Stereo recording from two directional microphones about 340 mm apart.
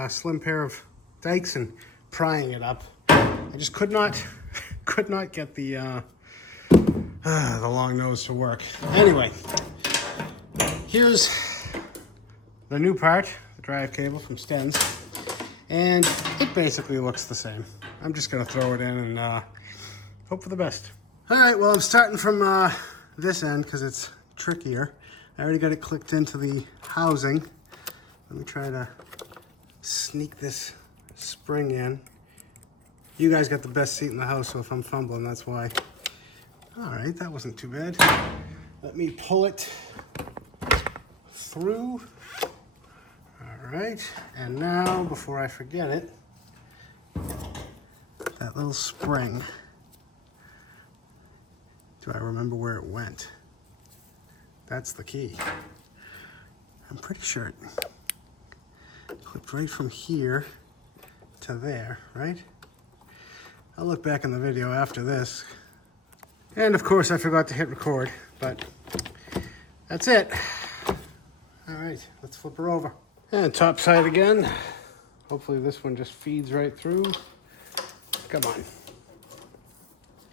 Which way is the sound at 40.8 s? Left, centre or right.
Centre.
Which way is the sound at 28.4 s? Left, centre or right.
Centre.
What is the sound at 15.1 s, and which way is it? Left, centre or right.
Typewriter, centre.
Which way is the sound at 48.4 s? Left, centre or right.
Centre.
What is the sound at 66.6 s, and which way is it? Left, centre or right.
A man's voice, centre.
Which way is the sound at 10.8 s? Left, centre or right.
Centre.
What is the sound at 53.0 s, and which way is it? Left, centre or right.
Speech, centre.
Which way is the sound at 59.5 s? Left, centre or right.
Centre.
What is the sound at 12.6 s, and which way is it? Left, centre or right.
Speech, centre.